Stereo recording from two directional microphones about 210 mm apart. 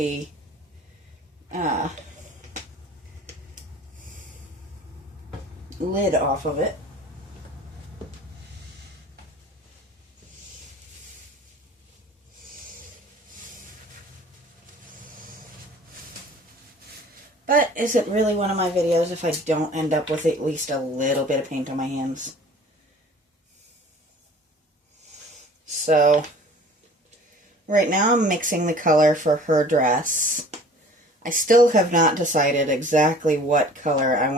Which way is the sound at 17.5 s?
40° right (ahead or behind).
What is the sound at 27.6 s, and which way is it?
Speech, 40° right (ahead or behind).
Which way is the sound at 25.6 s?
35° right (ahead or behind).